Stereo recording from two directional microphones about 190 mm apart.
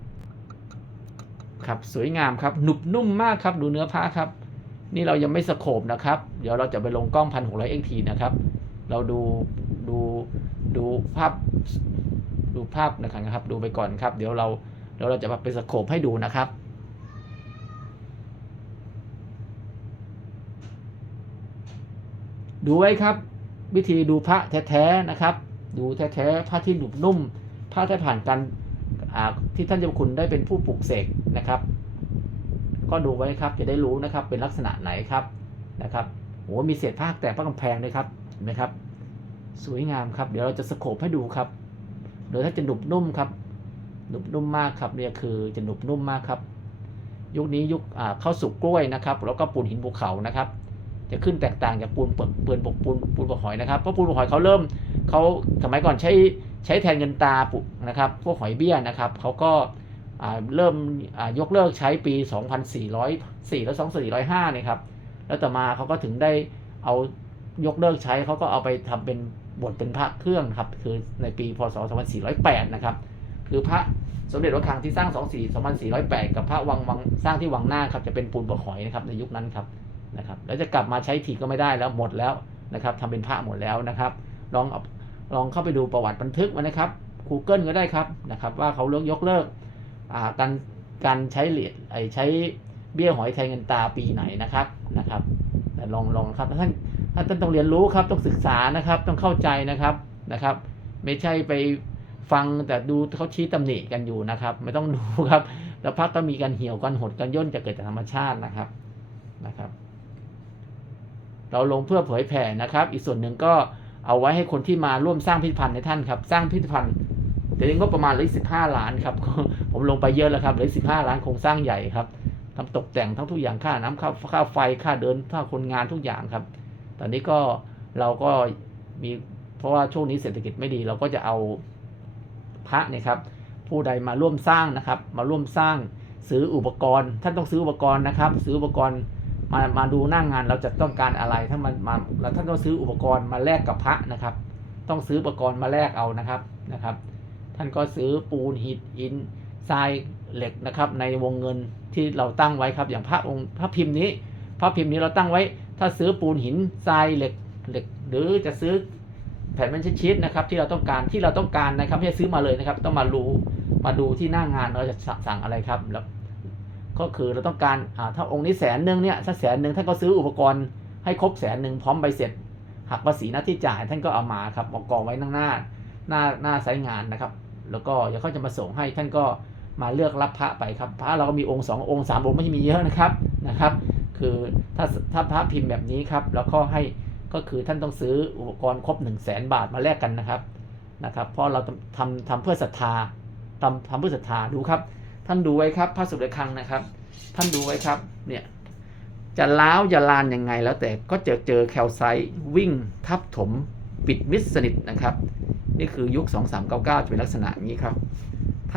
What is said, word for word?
ครับสวยงามครับหนุบนุ่มมากครับดูเนื้อผ้าครับนี่เรายังไม่สโคปนะครับเดี๋ยวเราจะไปลงกล้อง หนึ่งพันหกร้อย เอ็กซ์ ที นะครับเราดูดูดูภาพดูภาพนะครับดูไปก่อนครับเดี๋ยวเราเดี๋ยวเราจะไปสโคปให้ดูนะครับดูไว้ครับวิธีดูพระแท้ๆนะครับดูแท้ๆผ้าที่หนุบนุ่มผ้าที่ผ่านการที่ท่านเจ้าคุณได้เป็นผู้ปลุกเสกนะครับก็ดูไว้ครับจะได้รู้นะครับเป็นลักษณะไหนครับนะครับโอ้มีเศษผ้าแตกผ้ากำแพงเลยครับเห็นไหมครับสวยงามครับเดี๋ยวเราจะสโคปให้ดูครับโดยถ้าจะหนุบนุ่มครับหนุบนุ่มมากครับเนี่ยคือจะหนุบนุ่มมากครับยุคนี้ยุคเข้าสู่กล้วยนะครับแล้วก็ปูนหินภูเขานะครับจะขึ้นแตกต่างจากปูนเปิดเปลือนบกปูนปูนบกหอยนะครับเพราะปูนบกหอยเขาเริ่มเขาสมัยก่อนใช้ใช้แทนเงินตาปุกนะครับพวกหอยเบี้ยนะครับเขาก็เริ่มยกเลิกใช้ปีสองพันสี่ร้อยสี่และสองพันสี่ร้อยห้าเนี่ยครับแล้วต่อมาเขาก็ถึงได้เอายกเลิกใช้เขาก็เอาไปทำเป็นบทเป็นพระเครื่องครับคือในปีพศสองพันสี่ร้อยแปดนะครับคือพระสมเด็จวัดคลังที่สร้างสองพันสี่ร้อยแปดกับพระวังวังสร้างที่วังหน้าครับจะเป็นปูนบกหอยนะครับในยุคนั้นครับนะครับแล้วจะกลับมาใช้ทีก็ไม่ได้แล้วหมดแล้วนะครับทำเป็นพระหมดแล้วนะครับลองลองเข้าไปดูประวัติบันทึกมานะครับ Google ก็ได้ครับนะครับว่าเขาเลิกยกเลิกการการใช้เหรียญไอใช้เบี้ยหอยแทนเงินตาปีไหนนะครับนะครับแต่ลองลองครับท่านท่านต้องเรียนรู้ครับต้องศึกษานะครับต้องเข้าใจนะครับนะครับไม่ใช่ไปฟังแต่ดูเขาชี้ตำหนิกันอยู่นะครับไม่ต้องดูครับแล้วพักก็มีการเหี่ยวกันหดกันย่นจะเกิดจากธรรมชาตินะครับนะครับเราลงเพื่อเผยแผ่นะครับอีกส่วนหนึ่งก็เอาไว้ให้คนที่มาร่วมสร้างพิพิธภัณฑ์ในท่านครับสร้างพิพิธภัณฑ์แต่นี้งบประมาณเหลือสิบห้าล้านครับผมลงไปเยอะแล้วครับเหลือสิบห้าล้านโครงสร้างใหญ่ครับทำตกแต่งทั้งทุกอย่างค่าน้ำค่าค่าไฟค่าเดินค่าคนงานทุกอย่างครับตอนนี้ก็เราก็มีเพราะว่าช่วงนี้เศรษฐกิจไม่ดีเราก็จะเอาพระเนี่ยครับผู้ใดมาร่วมสร้างนะครับมาร่วมสร้างซื้ออุปกรณ์ท่านต้องซื้ออุปกรณ์นะครับซื้ออุปกรณ์มามาดูหน้างงานเราจะต้องการอะไรถ้ามันมาแล้วท่านต้องซื้ออุปกรณ์มาแลกกับพระนะครับต้องซื้ออุปกรณ์มาแลกเอานะครับนะครับท่านก็ซื้อปูนหินอินทรายเหล็กนะครับในวงเงินที่เราตั้งไว้ครับอย่างพระองค์พระพิมพ์นี้พระพิมพ์นี้เราตั้งไว้ถ้าซื้อปูนหินทรายเหล็กเหล็กหรือจะซื้อแผ่นเป็นชิ้นๆนะครับที่เราต้องการที่เราต้องการนะครับไม่ใช่ซื้อมาเลยนะครับต้องมาดูมาดูที่หน้างานเราจะสั่งอะไรครับแล้วก็คือเราต้องการอ่าถ้าองค์นี้แสนหนึ่งเนี่ยถ้าแสนหนึ่งท่านก็ซื้ออุปกรณ์ให้ครบแสนหนึ่งพร้อมใบเสร็จหักภาษีหน้าที่จ่ายท่านก็เอามาครับกองไว้หน้าหน้าหน้าหน้าไซต์งานนะครับแล้วก็เดี๋ยวเขาจะมาส่งให้ท่านก็มาเลือกรับพระไปครับพระเราก็มีองค์สององค์สามองค์ไม่ใช่มีเยอะนะครับนะครับคือถ้าถ้าพระพิมพ์แบบนี้ครับแล้วก็ให้ก็คือท่านต้องซื้ออุปกรณ์ครบหนึ่งแสนบาทมาแลกกันนะครับนะครับเพราะเราทำทำเพื่อศรัทธาทำทำเพื่อศรัทธาดูครับท่านดูไว้ครับพระสมเด็จคลังนะครับท่านดูไว้ครับเนี่ยจะล้าวจะลานยังไงแล้วแต่ก็เจอเจอแคลไซต์วิ่งทับถมปิดมิดสนิทนะครับนี่คือยุคสองสามเก้าเก้าจะเป็นลักษณะนี้ครับ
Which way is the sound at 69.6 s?
15° right (ahead or behind).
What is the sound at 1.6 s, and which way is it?
Speech, centre (ahead or behind).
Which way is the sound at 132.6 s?
15° right (ahead or behind).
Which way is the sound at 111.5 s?
10° right (ahead or behind).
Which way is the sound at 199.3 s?
5° left (ahead or behind).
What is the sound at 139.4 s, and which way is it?
A man's voice, 15° right (ahead or behind).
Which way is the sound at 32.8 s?
15° right (ahead or behind).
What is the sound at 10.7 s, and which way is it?
Speech, centre (ahead or behind).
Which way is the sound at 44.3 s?
15° right (ahead or behind).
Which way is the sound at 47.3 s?
10° right (ahead or behind).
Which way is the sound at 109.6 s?
25° right (ahead or behind).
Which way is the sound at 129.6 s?
10° right (ahead or behind).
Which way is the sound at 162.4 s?
5° right (ahead or behind).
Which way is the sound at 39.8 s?
15° right (ahead or behind).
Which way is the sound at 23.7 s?
15° right (ahead or behind).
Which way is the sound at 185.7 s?
15° right (ahead or behind).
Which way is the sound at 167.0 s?
10° right (ahead or behind).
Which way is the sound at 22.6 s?
15° right (ahead or behind).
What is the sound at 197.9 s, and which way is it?
Speech, centre (ahead or behind).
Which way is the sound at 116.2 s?
5° right (ahead or behind).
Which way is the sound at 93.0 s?
15° right (ahead or behind).